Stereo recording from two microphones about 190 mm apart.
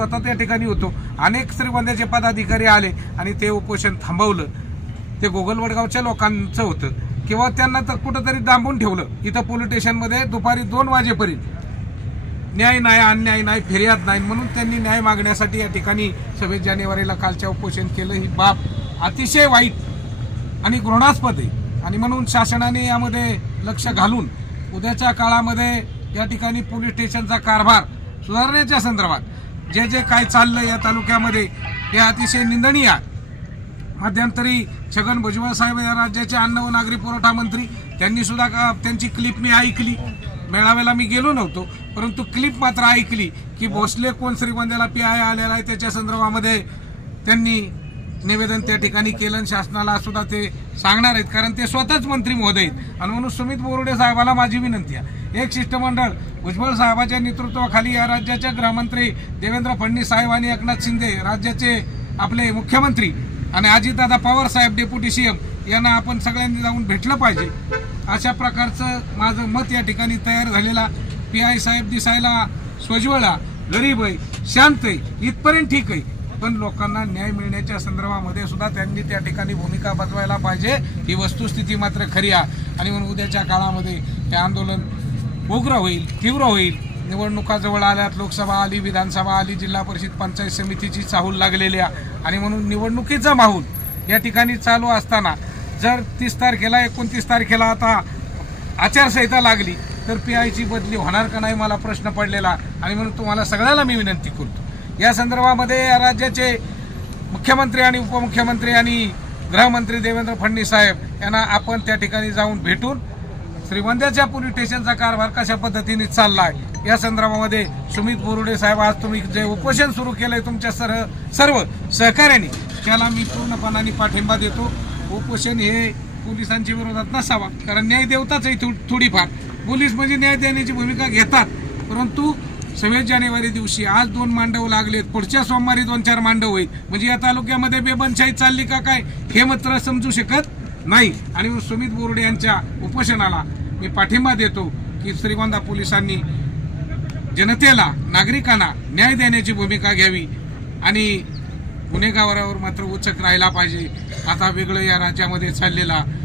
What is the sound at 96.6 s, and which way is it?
Speech, 10° left (ahead or behind).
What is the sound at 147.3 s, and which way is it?
A man's voice, 35° left (ahead or behind).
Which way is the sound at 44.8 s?
25° left (ahead or behind).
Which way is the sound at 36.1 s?
30° left (ahead or behind).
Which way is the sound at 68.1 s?
20° left (ahead or behind).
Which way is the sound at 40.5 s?
30° left (ahead or behind).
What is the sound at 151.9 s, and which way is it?
A man's voice, 30° left (ahead or behind).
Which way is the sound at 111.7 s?
5° left (ahead or behind).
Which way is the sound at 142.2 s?
30° left (ahead or behind).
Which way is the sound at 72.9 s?
25° left (ahead or behind).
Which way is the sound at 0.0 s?
15° left (ahead or behind).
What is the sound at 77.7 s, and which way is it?
Speech, 15° left (ahead or behind).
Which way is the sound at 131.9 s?
30° left (ahead or behind).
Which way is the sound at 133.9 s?
30° left (ahead or behind).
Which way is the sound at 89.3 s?
20° left (ahead or behind).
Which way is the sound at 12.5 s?
30° left (ahead or behind).